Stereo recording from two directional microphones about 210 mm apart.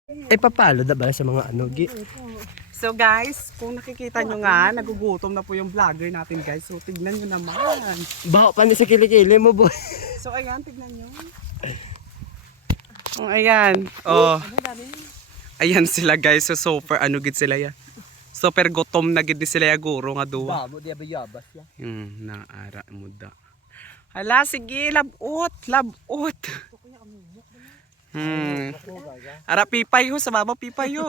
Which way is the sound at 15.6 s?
Centre (ahead or behind).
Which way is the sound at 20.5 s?
25° left (ahead or behind).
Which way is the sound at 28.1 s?
5° left (ahead or behind).